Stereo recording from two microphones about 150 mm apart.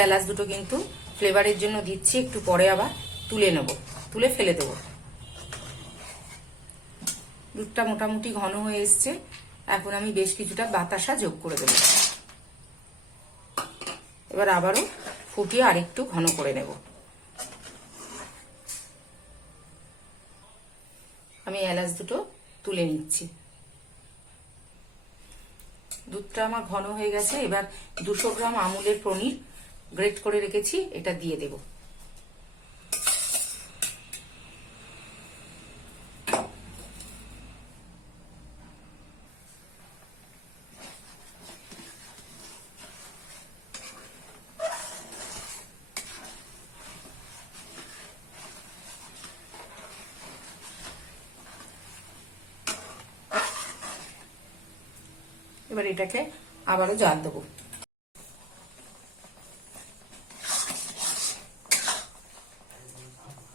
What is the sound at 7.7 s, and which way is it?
A woman's voice, 10° right (ahead or behind).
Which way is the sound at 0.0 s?
20° right (ahead or behind).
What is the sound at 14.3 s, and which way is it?
A woman's voice, 15° right (ahead or behind).